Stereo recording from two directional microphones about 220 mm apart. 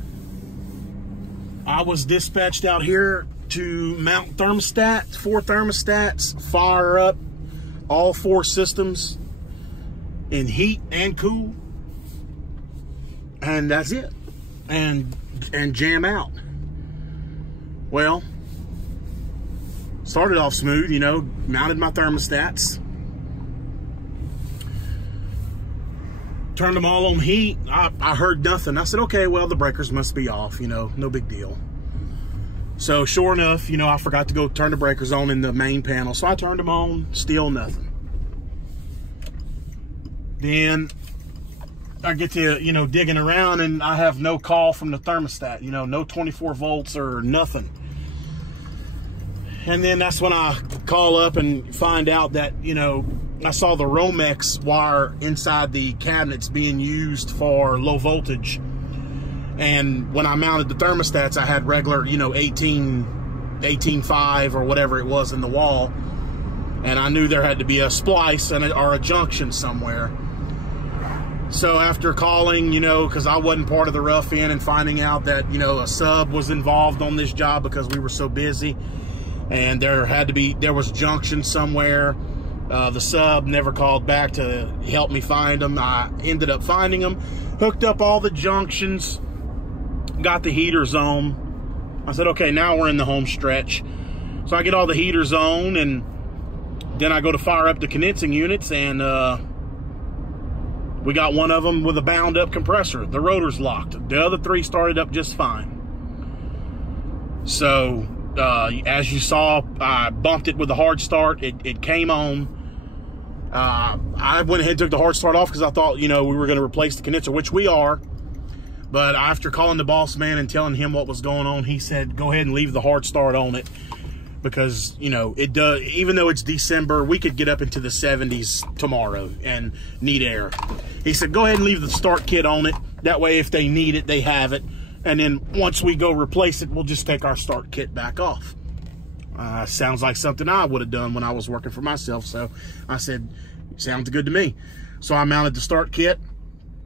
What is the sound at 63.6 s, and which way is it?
Speech, 20° right (ahead or behind).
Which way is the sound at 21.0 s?
15° right (ahead or behind).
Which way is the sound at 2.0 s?
30° right (ahead or behind).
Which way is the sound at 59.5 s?
25° right (ahead or behind).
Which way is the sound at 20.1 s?
15° right (ahead or behind).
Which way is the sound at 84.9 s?
25° right (ahead or behind).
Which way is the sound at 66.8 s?
20° right (ahead or behind).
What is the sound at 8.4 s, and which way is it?
A man's voice, 20° right (ahead or behind).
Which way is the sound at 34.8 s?
15° right (ahead or behind).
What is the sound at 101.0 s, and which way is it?
Speech, 5° right (ahead or behind).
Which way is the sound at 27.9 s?
20° right (ahead or behind).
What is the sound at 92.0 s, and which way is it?
Speech, 15° right (ahead or behind).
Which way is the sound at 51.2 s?
20° right (ahead or behind).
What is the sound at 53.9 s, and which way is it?
A man's voice, 20° right (ahead or behind).